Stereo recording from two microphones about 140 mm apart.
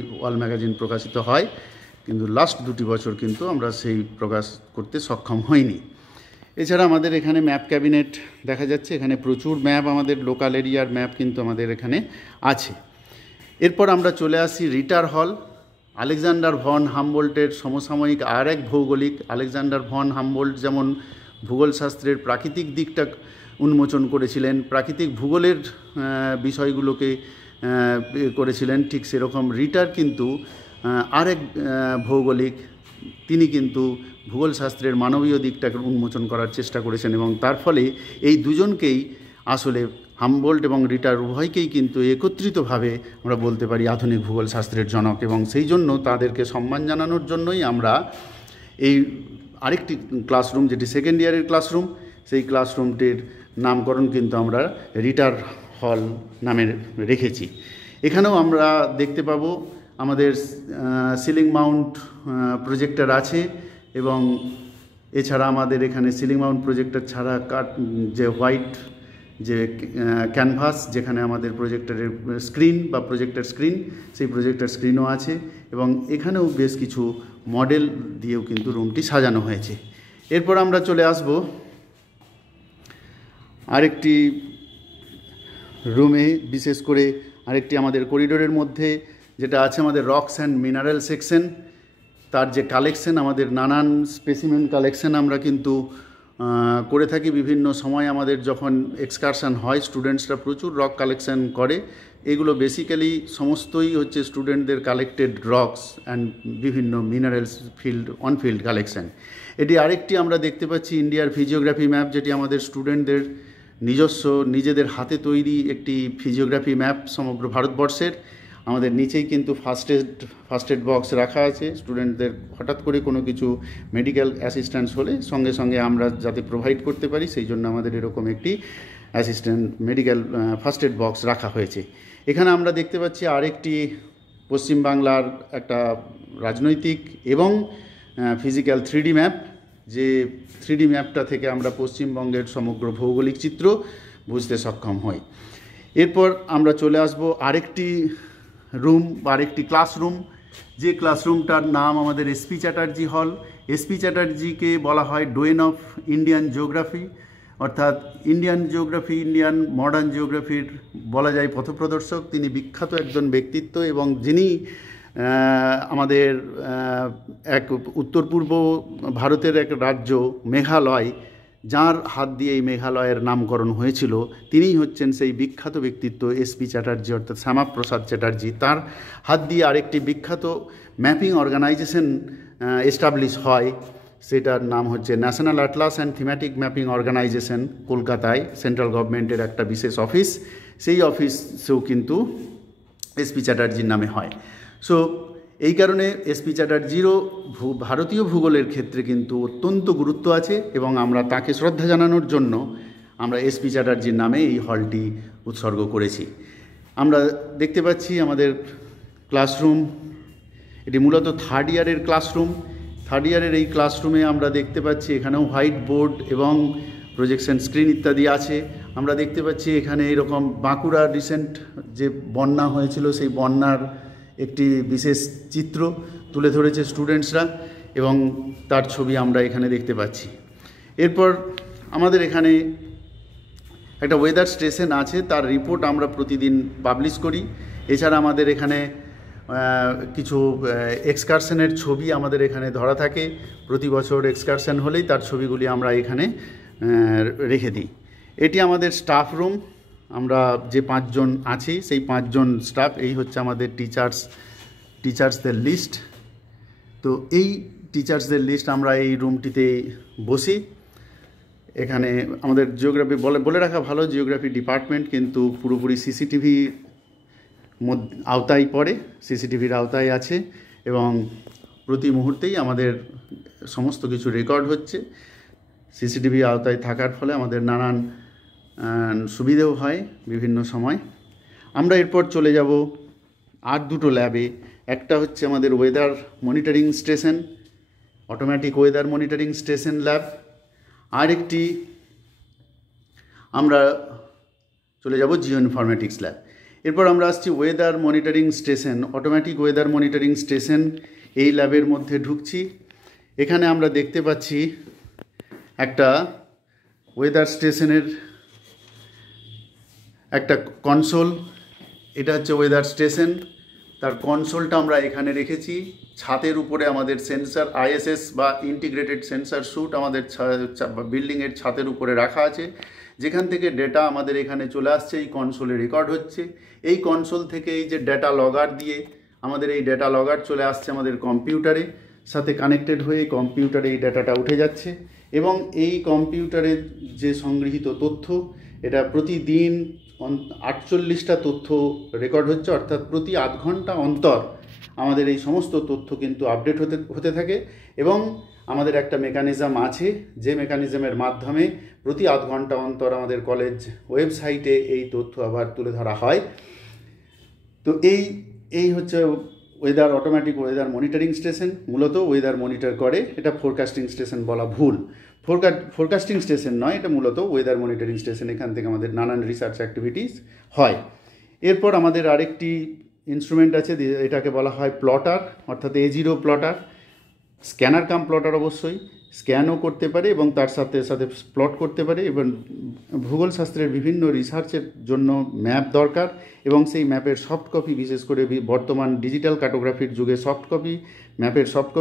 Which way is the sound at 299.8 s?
10° left (ahead or behind).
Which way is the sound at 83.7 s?
10° left (ahead or behind).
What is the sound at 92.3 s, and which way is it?
Speech, 10° left (ahead or behind).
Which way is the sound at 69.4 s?
10° left (ahead or behind).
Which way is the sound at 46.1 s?
5° left (ahead or behind).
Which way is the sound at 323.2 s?
Centre (ahead or behind).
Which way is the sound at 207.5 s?
10° left (ahead or behind).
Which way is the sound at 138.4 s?
5° left (ahead or behind).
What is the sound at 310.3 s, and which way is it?
A man's voice, 5° right (ahead or behind).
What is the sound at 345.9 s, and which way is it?
A man's voice, 10° left (ahead or behind).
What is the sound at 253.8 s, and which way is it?
A man's voice, 10° left (ahead or behind).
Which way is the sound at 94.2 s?
15° right (ahead or behind).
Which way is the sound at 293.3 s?
5° left (ahead or behind).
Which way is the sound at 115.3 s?
5° left (ahead or behind).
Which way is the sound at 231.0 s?
5° left (ahead or behind).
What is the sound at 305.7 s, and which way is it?
Speech, 5° right (ahead or behind).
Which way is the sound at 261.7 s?
15° left (ahead or behind).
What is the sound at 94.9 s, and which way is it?
Speech, centre (ahead or behind).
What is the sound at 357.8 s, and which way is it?
A man's voice, 15° left (ahead or behind).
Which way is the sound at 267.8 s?
10° left (ahead or behind).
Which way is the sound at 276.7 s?
10° left (ahead or behind).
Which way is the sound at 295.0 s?
5° left (ahead or behind).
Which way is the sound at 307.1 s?
15° right (ahead or behind).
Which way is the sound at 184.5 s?
15° left (ahead or behind).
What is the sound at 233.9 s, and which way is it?
Speech, 5° left (ahead or behind).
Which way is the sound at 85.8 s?
20° left (ahead or behind).